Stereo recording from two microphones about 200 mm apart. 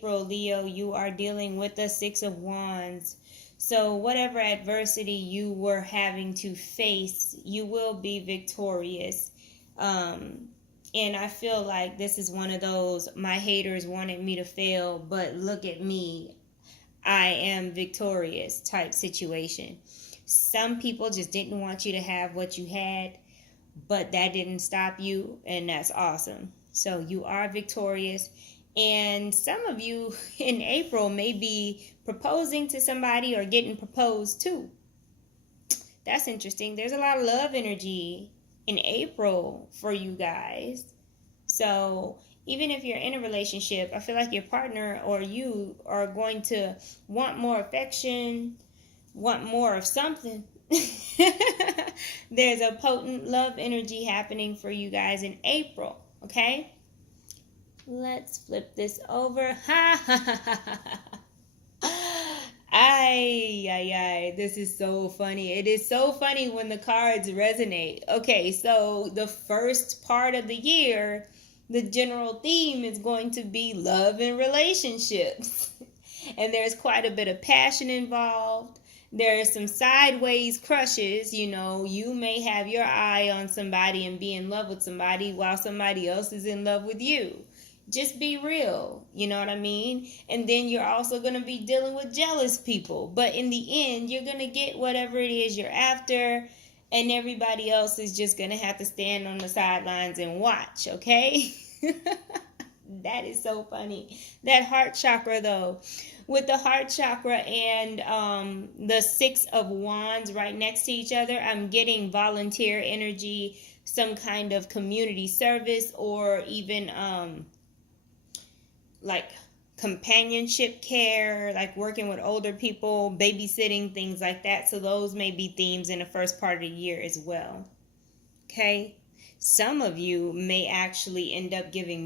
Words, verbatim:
Leo, you are dealing with the Six of Wands. So whatever adversity you were having to face, you will be victorious. Um, and I feel like this is one of those, my haters wanted me to fail, but look at me, I am victorious type situation. Some people just didn't want you to have what you had, but that didn't stop you, and that's awesome. So you are victorious. And some of you in April may be proposing to somebody or getting proposed to. That's interesting. There's a lot of love energy in April for you guys. So even if you're in a relationship, I feel like your partner or you are going to want more affection, want more of something. There's a potent love energy happening for you guys in April, okay? Let's flip this over. Ha ha ha ha ha. Ay, ay, ay. This is so funny. It is so funny when the cards resonate. Okay, so the first part of the year, the general theme is going to be love and relationships. And there's quite a bit of passion involved. There are some sideways crushes. You know, you may have your eye on somebody and be in love with somebody while somebody else is in love with you. Just be real, you know what I mean? And then you're also going to be dealing with jealous people. But in the end, you're going to get whatever it is you're after. And everybody else is just going to have to stand on the sidelines and watch, okay? That is so funny. That heart chakra, though. With the heart chakra and um, the Six of Wands right next to each other, I'm getting volunteer energy, some kind of community service, or even... Um, like companionship care, like working with older people, babysitting, things like that. So those may be themes in the first part of the year as well. Okay. Some of you may actually end up giving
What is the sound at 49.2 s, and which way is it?
Speech, 50° left (ahead or behind).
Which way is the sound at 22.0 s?
40° left (ahead or behind).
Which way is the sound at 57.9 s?
50° left (ahead or behind).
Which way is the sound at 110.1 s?
40° left (ahead or behind).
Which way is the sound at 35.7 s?
50° left (ahead or behind).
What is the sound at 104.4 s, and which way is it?
A woman's voice, 45° left (ahead or behind).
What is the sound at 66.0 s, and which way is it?
A woman's voice, 40° left (ahead or behind).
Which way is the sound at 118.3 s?
30° left (ahead or behind).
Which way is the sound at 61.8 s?
25° left (ahead or behind).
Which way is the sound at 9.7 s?
50° left (ahead or behind).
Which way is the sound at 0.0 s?
35° left (ahead or behind).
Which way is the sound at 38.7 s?
50° left (ahead or behind).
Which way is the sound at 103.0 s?
35° left (ahead or behind).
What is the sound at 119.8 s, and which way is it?
Speech, 50° left (ahead or behind).